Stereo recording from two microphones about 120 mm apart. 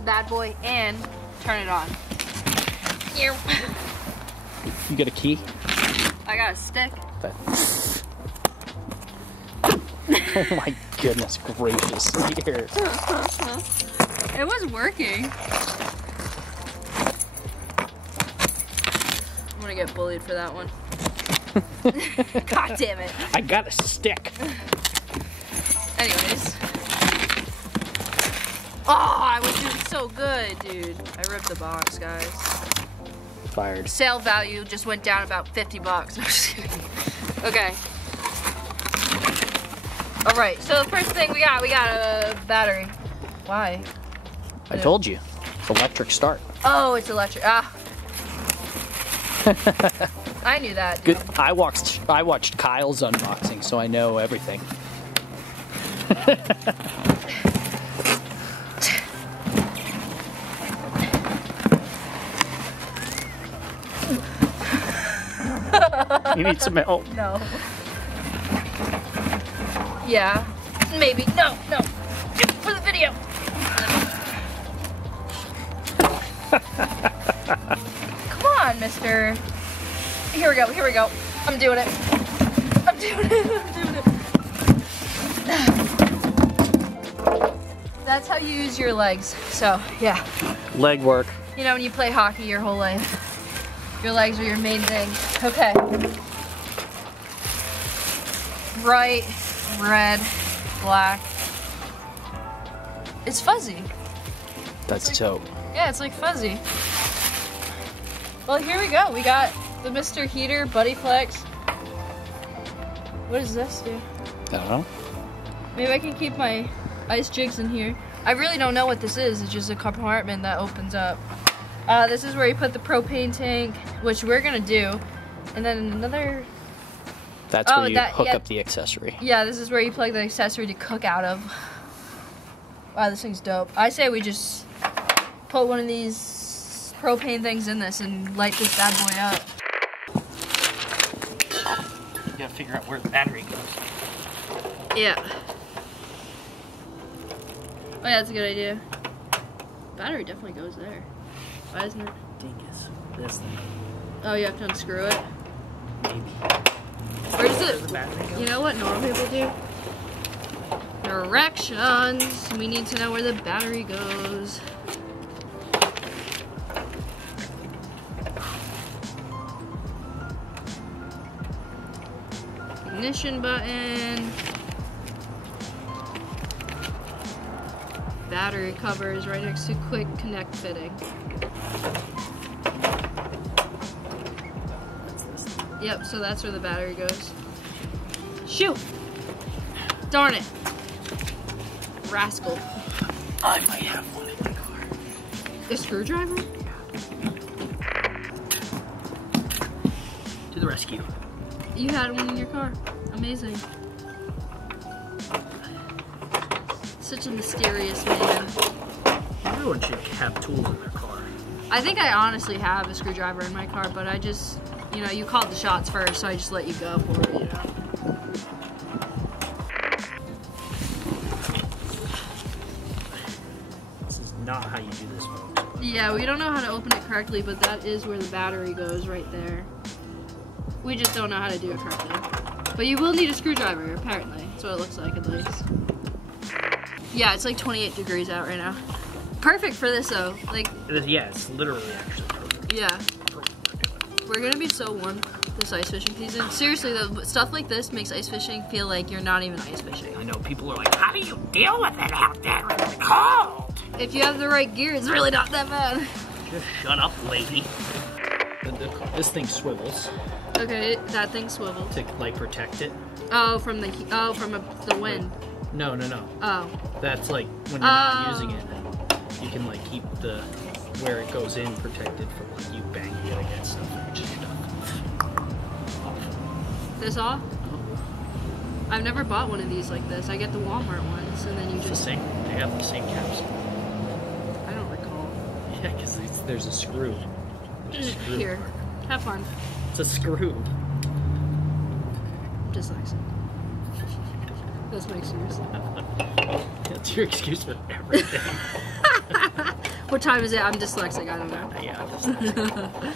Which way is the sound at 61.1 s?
15° right (ahead or behind).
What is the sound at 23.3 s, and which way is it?
Speech, 10° left (ahead or behind).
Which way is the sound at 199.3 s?
15° right (ahead or behind).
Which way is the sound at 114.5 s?
40° left (ahead or behind).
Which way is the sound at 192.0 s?
5° right (ahead or behind).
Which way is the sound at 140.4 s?
Centre (ahead or behind).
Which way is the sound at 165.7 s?
10° right (ahead or behind).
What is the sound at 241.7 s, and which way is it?
Speech, centre (ahead or behind).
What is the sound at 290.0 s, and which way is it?
Speech, 15° right (ahead or behind).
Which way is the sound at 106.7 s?
10° right (ahead or behind).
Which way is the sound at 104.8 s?
40° left (ahead or behind).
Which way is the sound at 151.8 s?
10° right (ahead or behind).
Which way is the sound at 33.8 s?
5° right (ahead or behind).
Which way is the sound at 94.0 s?
Centre (ahead or behind).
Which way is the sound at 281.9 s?
10° right (ahead or behind).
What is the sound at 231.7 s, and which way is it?
Mechanisms, 20° right (ahead or behind).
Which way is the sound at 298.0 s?
Centre (ahead or behind).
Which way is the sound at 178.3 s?
5° right (ahead or behind).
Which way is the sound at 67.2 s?
5° right (ahead or behind).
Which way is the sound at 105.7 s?
Centre (ahead or behind).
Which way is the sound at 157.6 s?
5° right (ahead or behind).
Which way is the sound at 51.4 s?
25° left (ahead or behind).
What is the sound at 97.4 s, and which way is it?
Music, 15° right (ahead or behind).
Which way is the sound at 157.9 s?
15° right (ahead or behind).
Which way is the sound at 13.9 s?
20° left (ahead or behind).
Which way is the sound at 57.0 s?
15° right (ahead or behind).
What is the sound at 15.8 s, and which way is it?
Walk, centre (ahead or behind).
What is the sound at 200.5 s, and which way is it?
Speech, 10° right (ahead or behind).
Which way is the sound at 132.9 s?
Centre (ahead or behind).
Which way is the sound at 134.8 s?
15° right (ahead or behind).